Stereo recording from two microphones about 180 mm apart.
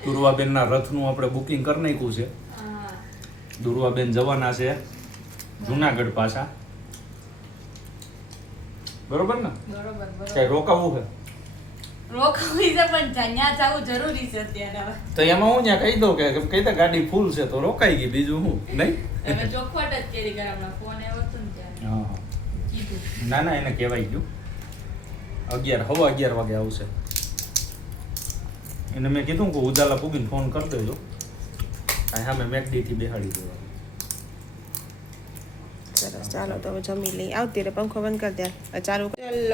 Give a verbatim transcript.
દુર્વાબેનના રથનું આપણે બુકિંગ કરી નાખ્યું છે. દુર્વાબેન જવાના છે જુનાગઢ પાછા. બરોબર ને? બરોબર બરોબર. કઈ રોકાવું છે? રોકાવી છે પણ ત્યાં જવું જરૂરી છે અત્યારે. તો એમાં હું ત્યાં કહી દઉં કે કહી દે ગાડી ફૂલ છે તો રોકાઈ ગઈ, બીજું હું નહીં. હવે ચોખવટ જ કરી કર હમણાં ફોન આવ્યો તો ને ત્યારે. હા કીધું. ના ના એને કહેવાય ગયું. અગિયાર હવા અગિયાર વાગે આવશે. એને મેં કીધું કે ઉજાલા પૂગીને ફોન કરી દેજો. હા મેં મેકડીથી બેહાડી દેવા. સરસ ચાલો તો હવે જમી લઈ. આવતી રે પંખો બંધ કરી દે ચાલુ.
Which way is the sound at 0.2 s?
15° left (ahead or behind).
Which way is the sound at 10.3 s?
20° right (ahead or behind).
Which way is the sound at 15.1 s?
Centre (ahead or behind).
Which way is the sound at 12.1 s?
15° left (ahead or behind).